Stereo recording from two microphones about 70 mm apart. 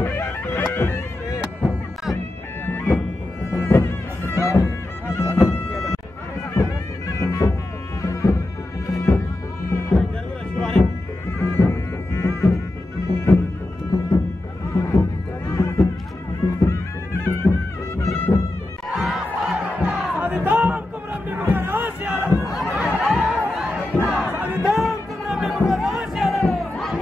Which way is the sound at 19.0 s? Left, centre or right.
Centre.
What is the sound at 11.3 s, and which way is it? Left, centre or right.
Music, left.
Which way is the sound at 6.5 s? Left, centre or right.
Left.